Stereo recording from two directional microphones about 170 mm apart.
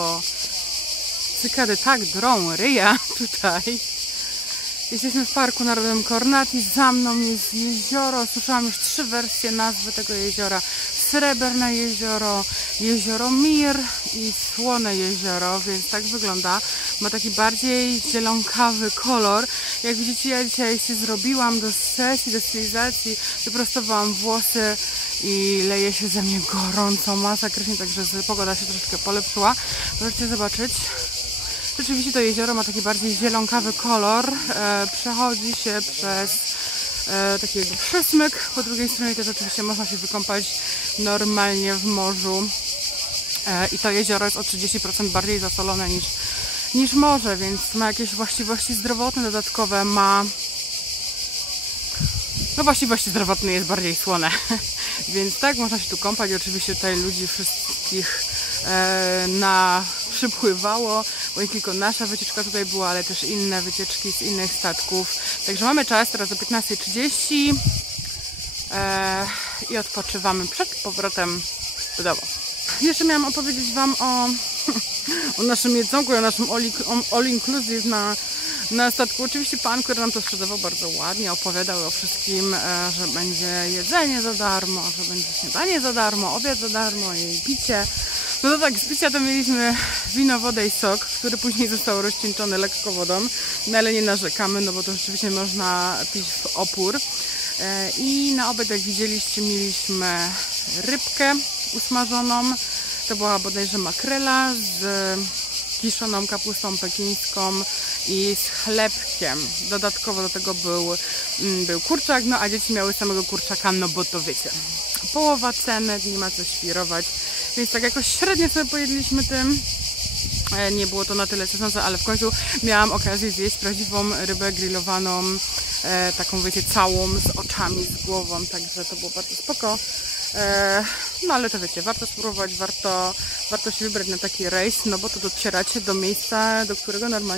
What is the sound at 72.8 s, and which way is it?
Speech, centre (ahead or behind).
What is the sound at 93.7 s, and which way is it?
Cricket, centre (ahead or behind).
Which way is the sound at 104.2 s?
5° right (ahead or behind).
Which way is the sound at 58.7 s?
10° left (ahead or behind).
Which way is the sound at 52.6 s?
Centre (ahead or behind).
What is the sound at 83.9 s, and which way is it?
Speech, 5° left (ahead or behind).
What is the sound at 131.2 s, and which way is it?
Speech, 5° right (ahead or behind).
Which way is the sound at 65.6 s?
Centre (ahead or behind).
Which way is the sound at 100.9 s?
Centre (ahead or behind).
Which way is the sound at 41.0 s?
Centre (ahead or behind).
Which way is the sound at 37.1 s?
10° left (ahead or behind).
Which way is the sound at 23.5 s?
5° right (ahead or behind).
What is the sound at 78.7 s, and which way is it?
Speech, centre (ahead or behind).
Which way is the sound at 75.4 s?
5° left (ahead or behind).